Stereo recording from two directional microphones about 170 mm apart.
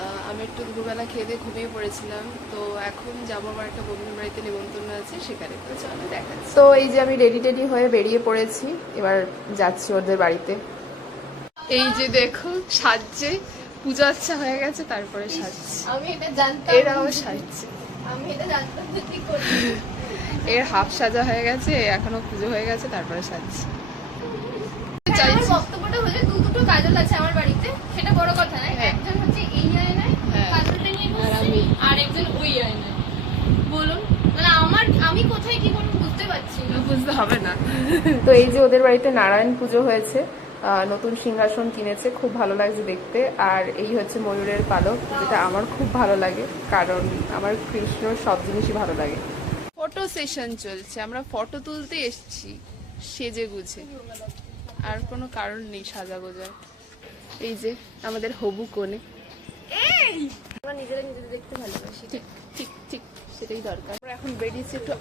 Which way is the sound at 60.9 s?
10° left (ahead or behind).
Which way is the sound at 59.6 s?
20° left (ahead or behind).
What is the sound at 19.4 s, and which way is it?
A woman's voice, 10° right (ahead or behind).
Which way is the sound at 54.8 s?
Centre (ahead or behind).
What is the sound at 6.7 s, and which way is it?
A woman's voice, 20° left (ahead or behind).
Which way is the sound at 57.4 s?
5° right (ahead or behind).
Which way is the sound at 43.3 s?
10° left (ahead or behind).